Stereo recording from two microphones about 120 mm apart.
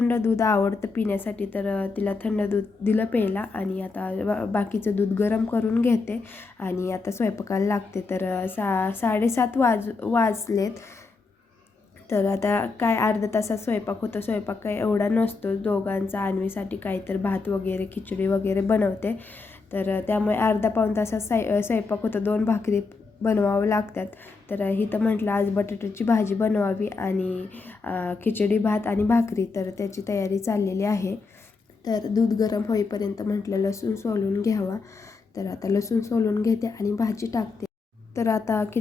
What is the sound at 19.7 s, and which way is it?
A woman's voice, 15° left (ahead or behind).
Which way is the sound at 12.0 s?
25° left (ahead or behind).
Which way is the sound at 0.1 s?
20° left (ahead or behind).